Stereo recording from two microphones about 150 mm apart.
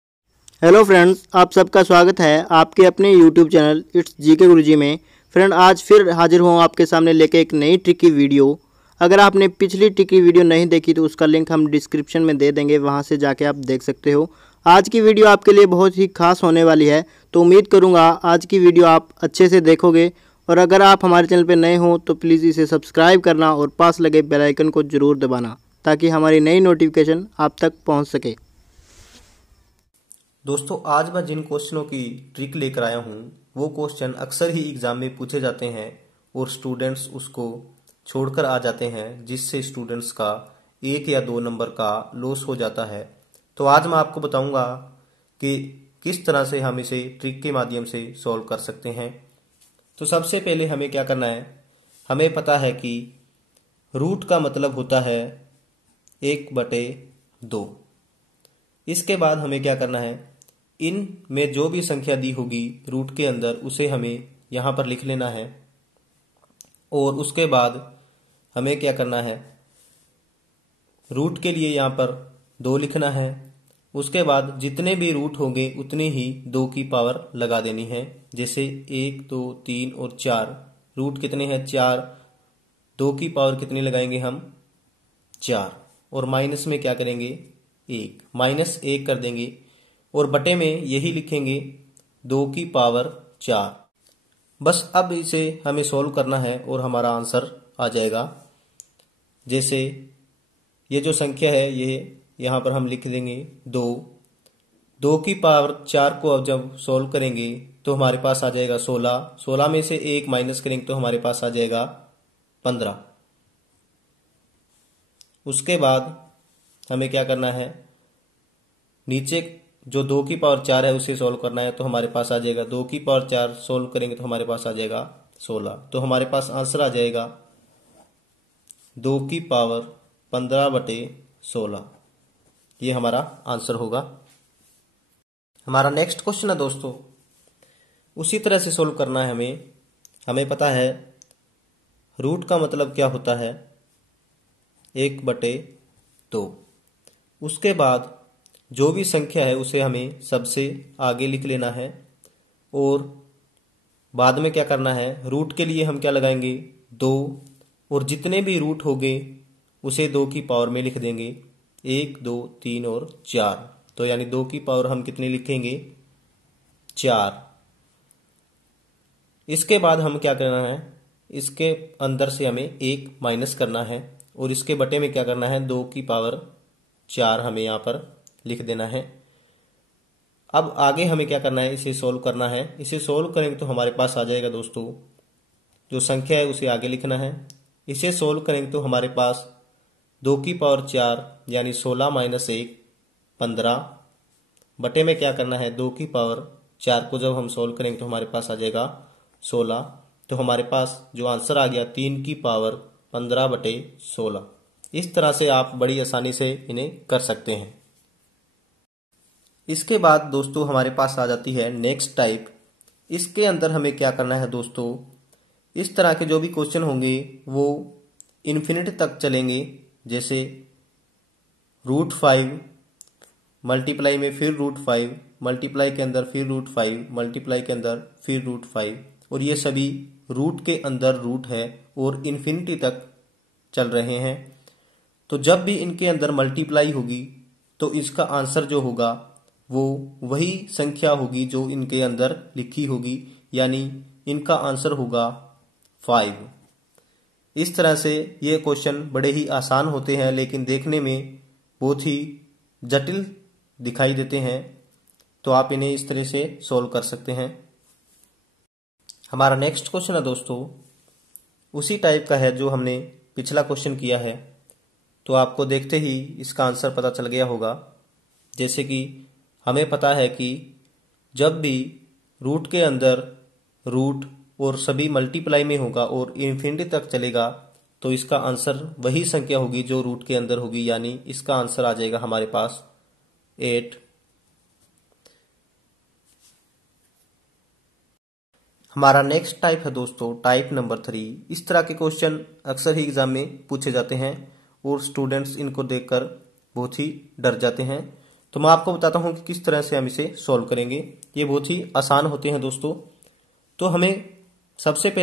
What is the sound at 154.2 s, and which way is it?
A man's voice, 40° left (ahead or behind).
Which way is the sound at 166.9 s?
40° left (ahead or behind).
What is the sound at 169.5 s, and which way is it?
Speech, 40° left (ahead or behind).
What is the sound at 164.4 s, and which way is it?
A man's voice, 40° left (ahead or behind).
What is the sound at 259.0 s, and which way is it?
Speech, 30° left (ahead or behind).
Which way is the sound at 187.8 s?
45° left (ahead or behind).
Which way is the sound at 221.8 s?
35° left (ahead or behind).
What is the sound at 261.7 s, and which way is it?
Speech, 30° left (ahead or behind).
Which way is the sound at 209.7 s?
35° left (ahead or behind).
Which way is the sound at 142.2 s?
45° left (ahead or behind).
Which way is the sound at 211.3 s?
30° left (ahead or behind).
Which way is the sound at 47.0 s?
25° left (ahead or behind).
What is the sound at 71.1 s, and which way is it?
A man's voice, 40° left (ahead or behind).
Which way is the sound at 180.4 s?
45° left (ahead or behind).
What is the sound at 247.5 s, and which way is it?
Speech, 30° left (ahead or behind).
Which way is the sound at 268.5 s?
40° left (ahead or behind).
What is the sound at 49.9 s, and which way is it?
A man's voice, 40° left (ahead or behind).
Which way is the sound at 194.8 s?
45° left (ahead or behind).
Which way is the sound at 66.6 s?
40° left (ahead or behind).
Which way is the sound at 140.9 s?
50° left (ahead or behind).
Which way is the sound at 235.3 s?
35° left (ahead or behind).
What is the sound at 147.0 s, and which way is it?
Speech, 50° left (ahead or behind).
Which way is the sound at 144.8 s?
45° left (ahead or behind).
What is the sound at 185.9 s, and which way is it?
A man's voice, 50° left (ahead or behind).